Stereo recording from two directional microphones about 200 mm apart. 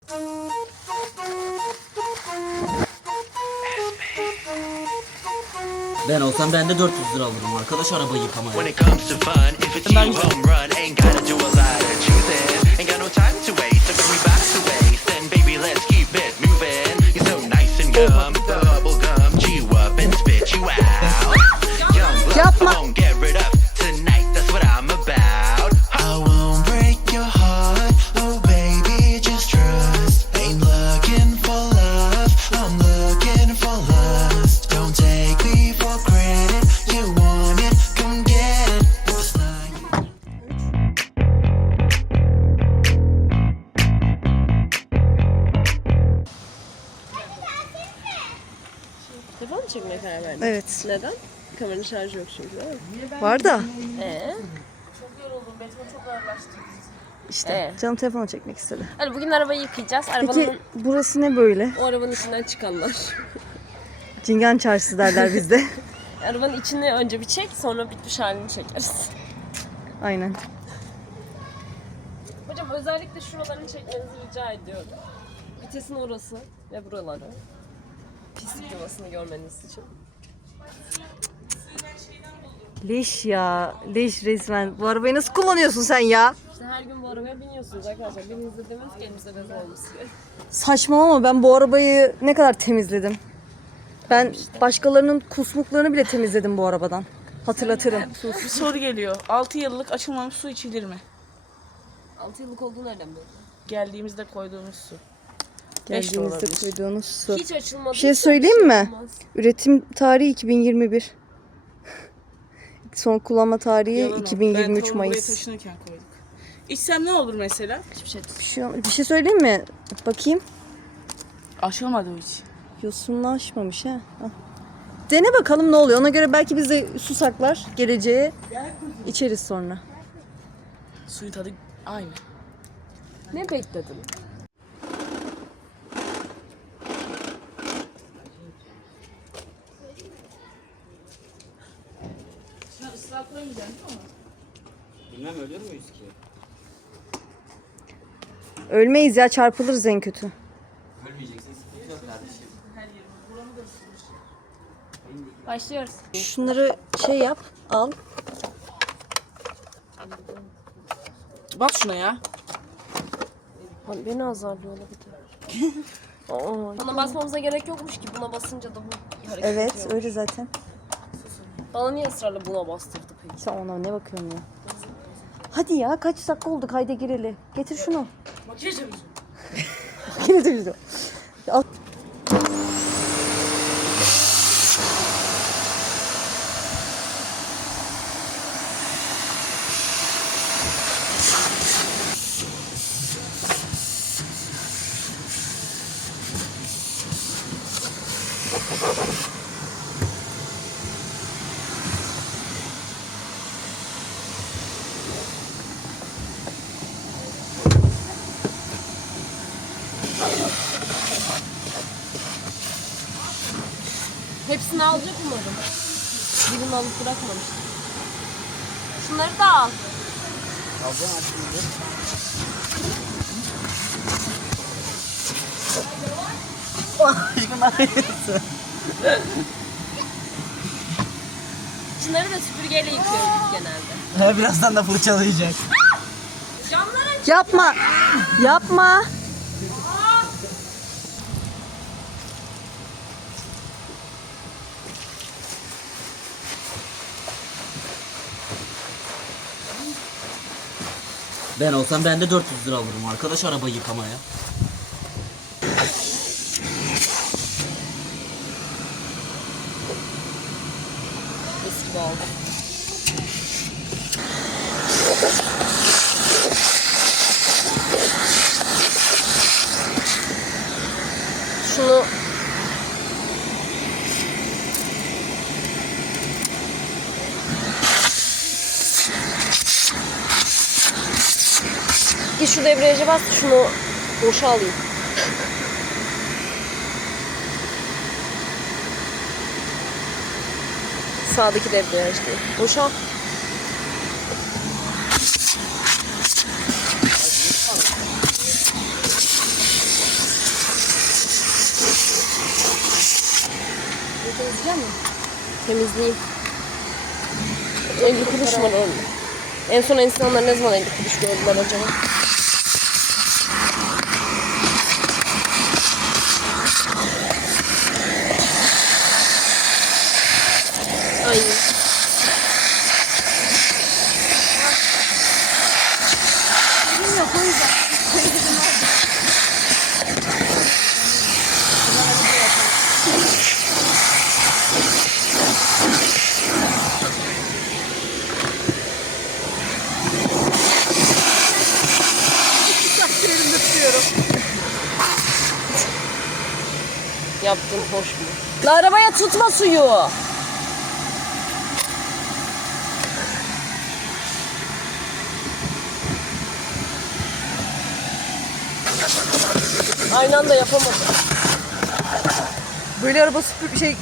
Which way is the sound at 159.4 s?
Centre (ahead or behind).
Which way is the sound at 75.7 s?
45° left (ahead or behind).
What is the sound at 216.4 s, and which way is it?
Speech, 10° right (ahead or behind).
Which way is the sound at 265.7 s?
15° left (ahead or behind).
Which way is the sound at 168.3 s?
Centre (ahead or behind).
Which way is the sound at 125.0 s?
20° right (ahead or behind).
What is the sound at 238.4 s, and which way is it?
Speech, 15° right (ahead or behind).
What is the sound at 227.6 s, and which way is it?
Speech, 15° right (ahead or behind).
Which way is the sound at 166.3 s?
10° right (ahead or behind).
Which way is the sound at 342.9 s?
55° left (ahead or behind).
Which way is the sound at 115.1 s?
55° left (ahead or behind).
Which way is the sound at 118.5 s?
15° right (ahead or behind).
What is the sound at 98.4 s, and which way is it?
Speech, 5° left (ahead or behind).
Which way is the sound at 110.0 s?
20° right (ahead or behind).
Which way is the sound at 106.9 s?
35° right (ahead or behind).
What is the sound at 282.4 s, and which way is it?
Speech, centre (ahead or behind).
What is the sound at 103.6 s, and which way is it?
Speech, 5° right (ahead or behind).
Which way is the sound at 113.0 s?
20° right (ahead or behind).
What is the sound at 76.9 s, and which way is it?
Speech, 15° left (ahead or behind).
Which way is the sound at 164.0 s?
15° left (ahead or behind).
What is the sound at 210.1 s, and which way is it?
Vehicle, 5° right (ahead or behind).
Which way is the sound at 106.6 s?
15° right (ahead or behind).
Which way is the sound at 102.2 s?
55° right (ahead or behind).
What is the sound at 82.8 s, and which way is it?
Speech, 10° left (ahead or behind).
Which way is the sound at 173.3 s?
10° right (ahead or behind).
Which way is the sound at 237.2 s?
10° right (ahead or behind).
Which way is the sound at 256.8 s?
30° left (ahead or behind).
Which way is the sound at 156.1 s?
30° right (ahead or behind).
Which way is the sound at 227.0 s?
10° right (ahead or behind).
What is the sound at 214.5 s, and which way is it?
Hair dryer, 20° right (ahead or behind).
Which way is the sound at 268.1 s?
Centre (ahead or behind).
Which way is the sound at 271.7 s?
20° left (ahead or behind).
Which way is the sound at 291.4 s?
15° left (ahead or behind).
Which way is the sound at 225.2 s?
Centre (ahead or behind).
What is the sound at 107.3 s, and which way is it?
Speech, 55° right (ahead or behind).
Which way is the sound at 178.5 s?
50° left (ahead or behind).